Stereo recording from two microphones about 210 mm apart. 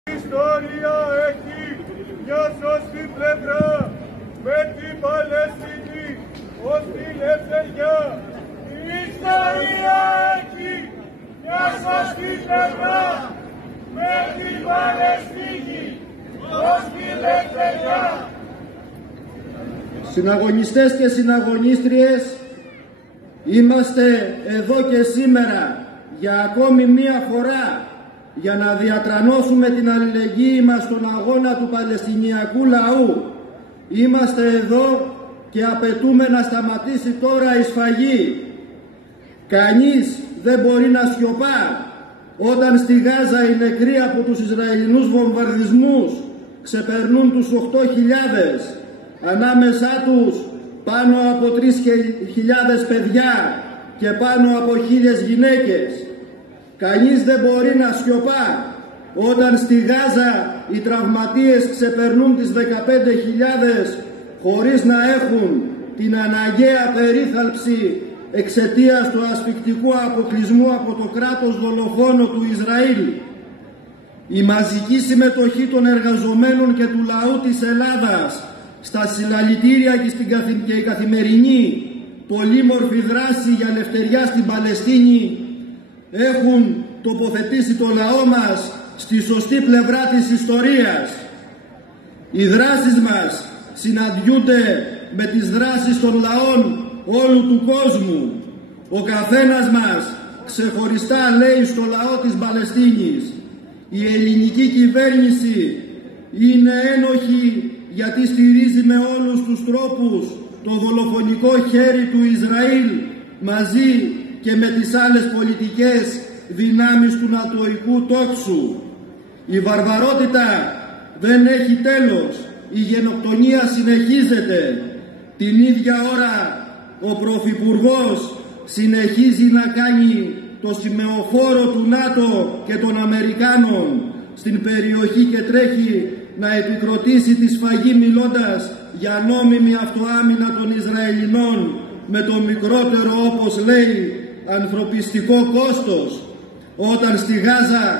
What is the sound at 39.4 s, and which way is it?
A man's voice, 55° left (ahead or behind).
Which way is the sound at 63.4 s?
55° left (ahead or behind).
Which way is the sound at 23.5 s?
55° left (ahead or behind).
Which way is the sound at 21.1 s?
55° left (ahead or behind).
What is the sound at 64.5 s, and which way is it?
A man's voice, 55° left (ahead or behind).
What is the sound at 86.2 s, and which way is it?
A man's voice, 55° left (ahead or behind).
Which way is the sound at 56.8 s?
55° left (ahead or behind).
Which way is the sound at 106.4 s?
60° left (ahead or behind).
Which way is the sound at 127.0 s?
55° left (ahead or behind).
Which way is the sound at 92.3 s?
55° left (ahead or behind).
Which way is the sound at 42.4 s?
55° left (ahead or behind).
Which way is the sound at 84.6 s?
55° left (ahead or behind).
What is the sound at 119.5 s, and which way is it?
A man's voice, 55° left (ahead or behind).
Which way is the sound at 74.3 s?
55° left (ahead or behind).